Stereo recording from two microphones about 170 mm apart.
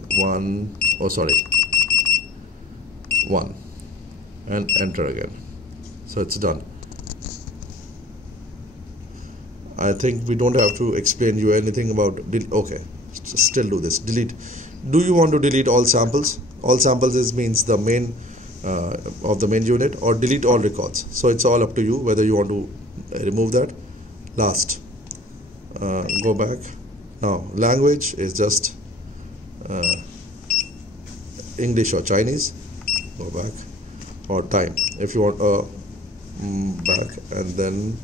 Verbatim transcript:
one, oh sorry, one, and enter again. So it's done. I think we don't have to explain you anything about, okay, still do this, delete. Do you want to delete all samples? All samples is means the main uh, of the main unit, or delete all records. So it's all up to you whether you want to remove that. Last, uh, go back. Now language is just uh, English or Chinese. Go back, or time if you want uh, back, and then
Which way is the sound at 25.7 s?
55° right (ahead or behind).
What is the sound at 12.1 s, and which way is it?
Speech, 50° right (ahead or behind).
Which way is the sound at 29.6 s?
50° right (ahead or behind).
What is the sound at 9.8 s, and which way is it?
Speech, 50° right (ahead or behind).